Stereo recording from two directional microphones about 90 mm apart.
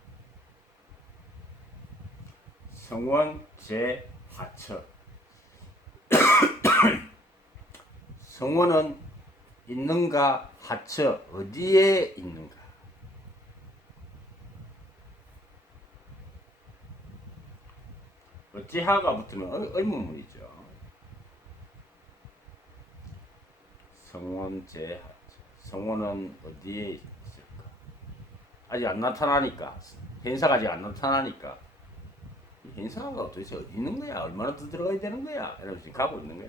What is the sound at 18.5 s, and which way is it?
Speech, 30° left (ahead or behind).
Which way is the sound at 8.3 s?
35° left (ahead or behind).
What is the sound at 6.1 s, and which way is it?
Cough, 30° left (ahead or behind).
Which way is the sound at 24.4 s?
35° left (ahead or behind).